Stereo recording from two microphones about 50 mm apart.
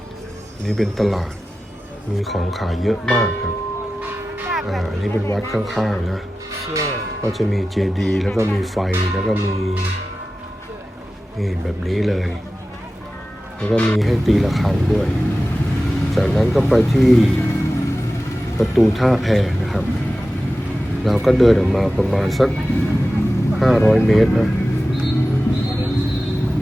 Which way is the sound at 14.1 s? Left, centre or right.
Centre.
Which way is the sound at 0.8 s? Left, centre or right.
Centre.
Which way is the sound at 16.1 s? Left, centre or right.
Centre.